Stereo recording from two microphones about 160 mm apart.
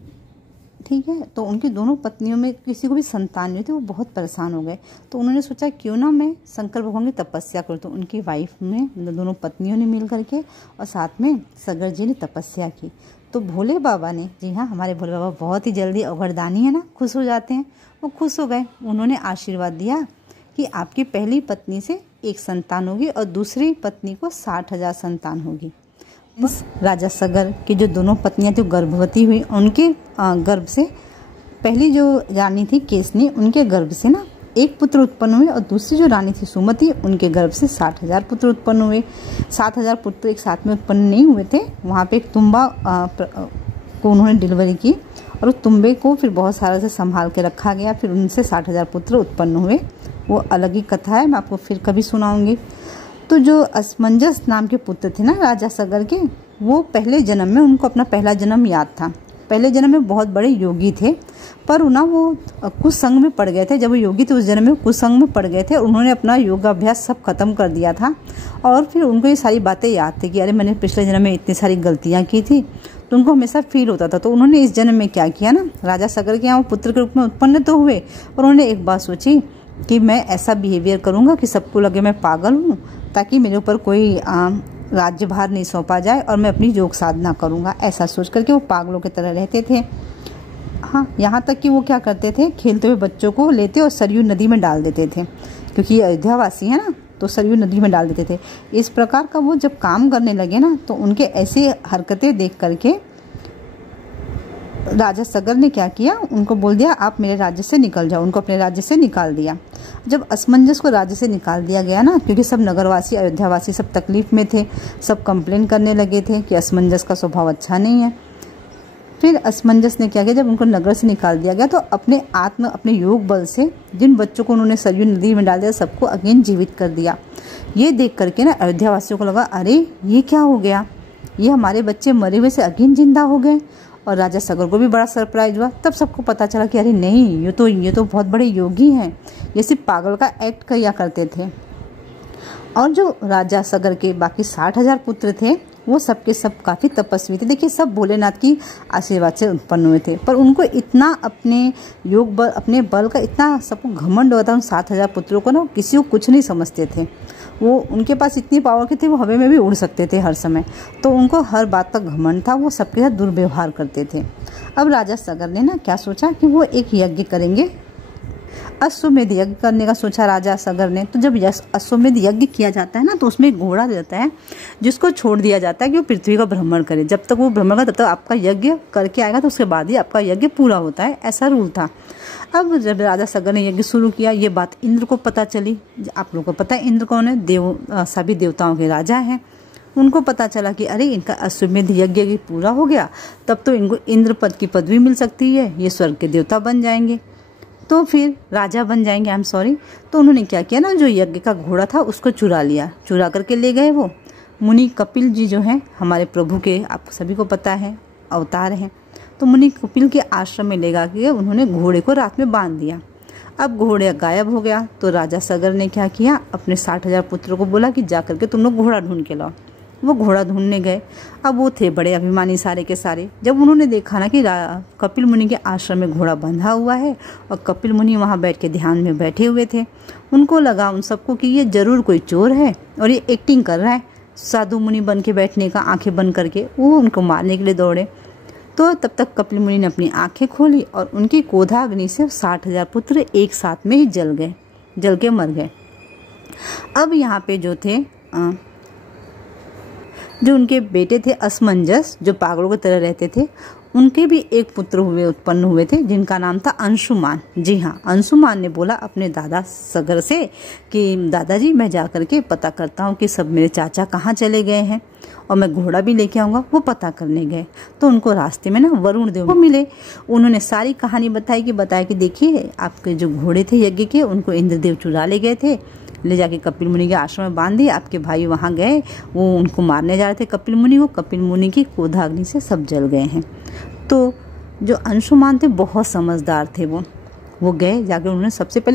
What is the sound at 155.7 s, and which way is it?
A woman's voice, 20° left (ahead or behind).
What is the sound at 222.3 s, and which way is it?
A woman's voice, 30° left (ahead or behind).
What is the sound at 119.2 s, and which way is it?
A woman's voice, 30° left (ahead or behind).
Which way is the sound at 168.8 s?
20° left (ahead or behind).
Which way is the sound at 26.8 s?
25° left (ahead or behind).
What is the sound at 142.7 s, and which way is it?
A woman's voice, 25° left (ahead or behind).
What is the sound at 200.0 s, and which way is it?
A woman's voice, 20° left (ahead or behind).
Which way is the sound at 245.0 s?
20° left (ahead or behind).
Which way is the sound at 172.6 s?
60° left (ahead or behind).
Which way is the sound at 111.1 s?
25° left (ahead or behind).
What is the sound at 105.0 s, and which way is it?
A woman's voice, 30° left (ahead or behind).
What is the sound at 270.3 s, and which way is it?
Speech, 15° left (ahead or behind).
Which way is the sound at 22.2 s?
25° left (ahead or behind).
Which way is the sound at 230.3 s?
20° left (ahead or behind).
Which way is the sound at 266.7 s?
25° left (ahead or behind).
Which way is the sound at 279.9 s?
25° left (ahead or behind).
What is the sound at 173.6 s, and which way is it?
A woman's voice, 25° left (ahead or behind).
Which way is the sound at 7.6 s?
15° left (ahead or behind).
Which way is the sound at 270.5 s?
25° left (ahead or behind).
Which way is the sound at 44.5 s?
25° left (ahead or behind).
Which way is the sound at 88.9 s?
30° left (ahead or behind).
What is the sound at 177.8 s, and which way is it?
A woman's voice, 20° left (ahead or behind).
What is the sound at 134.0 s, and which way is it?
A woman's voice, 25° left (ahead or behind).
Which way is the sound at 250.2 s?
25° left (ahead or behind).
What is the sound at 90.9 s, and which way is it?
A woman's voice, 30° left (ahead or behind).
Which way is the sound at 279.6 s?
10° left (ahead or behind).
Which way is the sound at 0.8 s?
30° left (ahead or behind).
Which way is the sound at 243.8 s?
25° left (ahead or behind).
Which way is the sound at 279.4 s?
Centre (ahead or behind).